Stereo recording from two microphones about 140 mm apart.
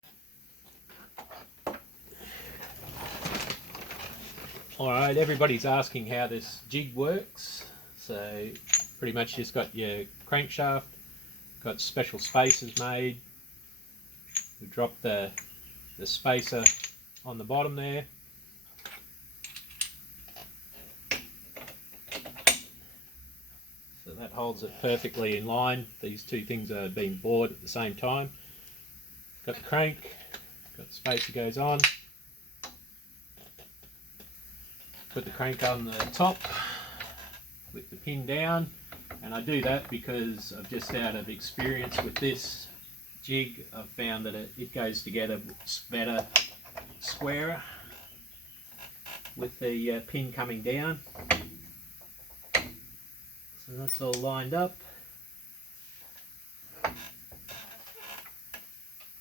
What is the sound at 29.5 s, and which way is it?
Speech, 40° left (ahead or behind).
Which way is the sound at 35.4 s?
35° left (ahead or behind).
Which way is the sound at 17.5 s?
40° left (ahead or behind).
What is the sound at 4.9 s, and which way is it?
Speech, 35° left (ahead or behind).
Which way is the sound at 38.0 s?
20° left (ahead or behind).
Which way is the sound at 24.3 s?
45° left (ahead or behind).